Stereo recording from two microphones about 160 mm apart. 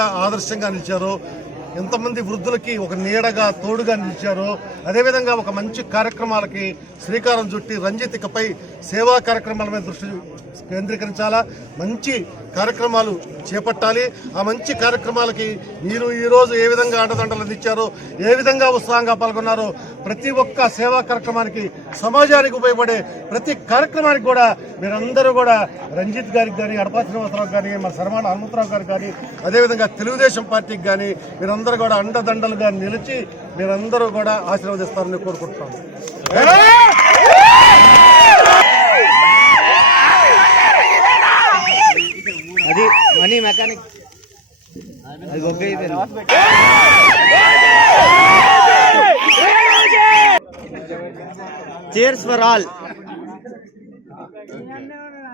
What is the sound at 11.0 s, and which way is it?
A man's voice, 15° left (ahead or behind).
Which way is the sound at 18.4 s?
15° left (ahead or behind).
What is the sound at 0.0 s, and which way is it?
A man's voice, 20° left (ahead or behind).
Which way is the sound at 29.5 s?
15° left (ahead or behind).